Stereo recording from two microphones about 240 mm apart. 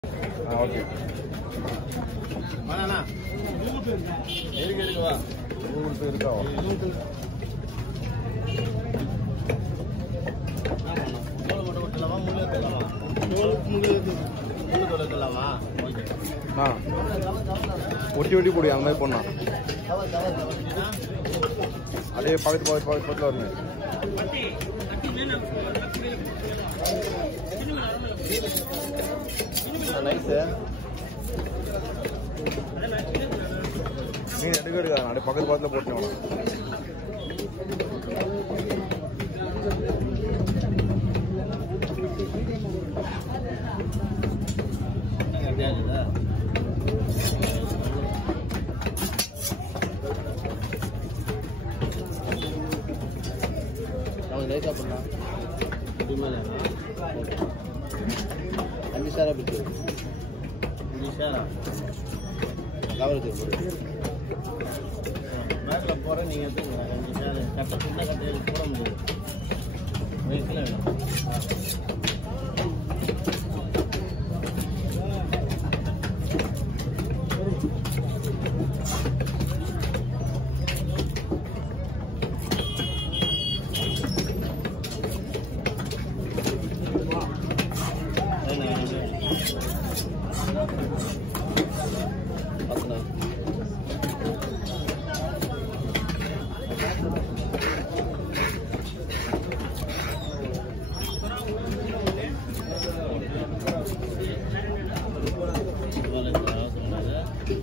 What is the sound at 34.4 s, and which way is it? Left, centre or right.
Speech, centre.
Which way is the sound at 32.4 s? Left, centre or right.
Left.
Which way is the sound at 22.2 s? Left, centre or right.
Centre.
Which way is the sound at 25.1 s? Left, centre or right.
Left.